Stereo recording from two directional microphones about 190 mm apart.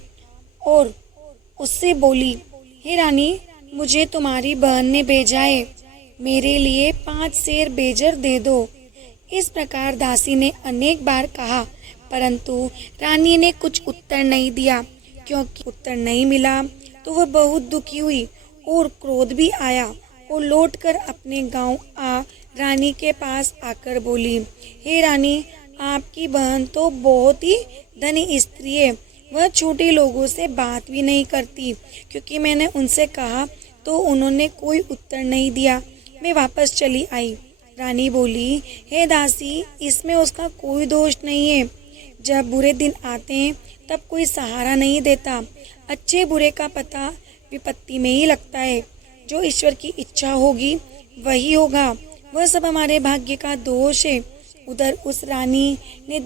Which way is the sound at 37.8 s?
45° right (ahead or behind).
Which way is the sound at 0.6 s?
35° right (ahead or behind).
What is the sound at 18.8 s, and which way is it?
A woman's voice, 40° right (ahead or behind).